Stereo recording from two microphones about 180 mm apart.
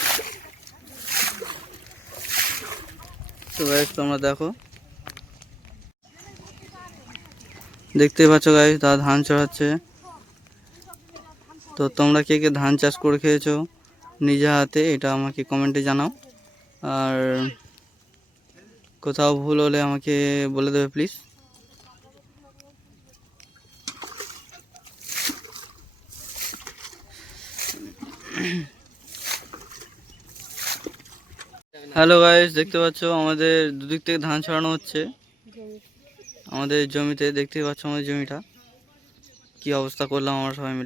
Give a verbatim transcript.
তো গাইস তোমরা দেখো, দেখতে পাচ্ছ গাইস দাদা ধান চড়াচ্ছে। তো তোমরা কে কে ধান চাষ করে খেয়েছো নিজে হাতে এটা আমাকে কমেন্টে জানাও, আর কোথাও ভুল হলে আমাকে বলে দেবে প্লিজ। হ্যালো গাইস, দেখতে পাচ্ছ আমাদের দুদিক থেকে ধান ছড়ানো হচ্ছে আমাদের জমিতে। দেখতে পাচ্ছ আমাদের জমিটা কি অবস্থা করলাম আমরা সবাই মিলে।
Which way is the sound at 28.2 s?
5° left (ahead or behind).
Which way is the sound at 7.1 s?
45° left (ahead or behind).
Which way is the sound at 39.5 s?
10° left (ahead or behind).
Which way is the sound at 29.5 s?
35° right (ahead or behind).